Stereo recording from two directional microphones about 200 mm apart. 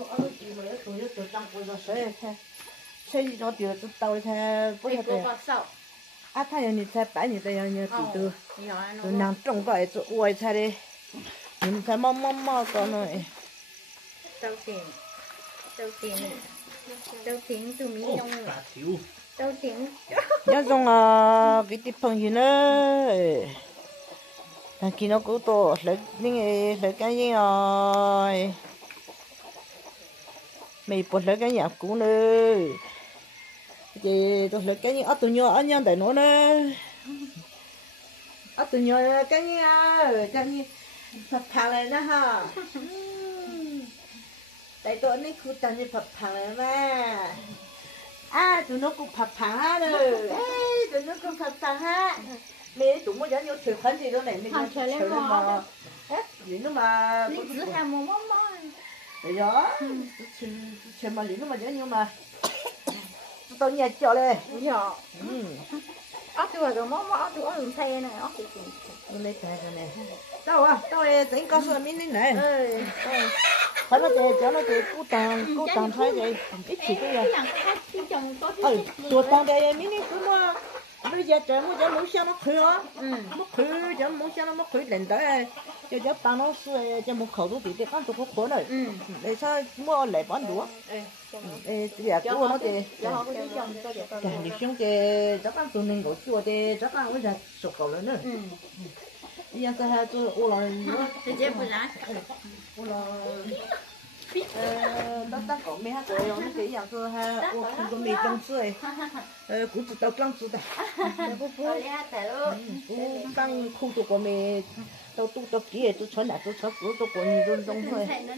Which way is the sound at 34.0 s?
25° left (ahead or behind).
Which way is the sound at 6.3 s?
10° right (ahead or behind).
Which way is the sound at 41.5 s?
50° left (ahead or behind).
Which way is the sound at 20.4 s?
10° left (ahead or behind).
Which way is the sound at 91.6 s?
15° left (ahead or behind).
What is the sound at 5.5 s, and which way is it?
Speech, 55° right (ahead or behind).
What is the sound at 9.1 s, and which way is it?
Speech, 10° right (ahead or behind).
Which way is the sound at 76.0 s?
Centre (ahead or behind).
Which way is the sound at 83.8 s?
60° right (ahead or behind).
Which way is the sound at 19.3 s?
50° right (ahead or behind).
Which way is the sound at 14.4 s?
45° right (ahead or behind).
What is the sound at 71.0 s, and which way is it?
A woman's voice, 60° left (ahead or behind).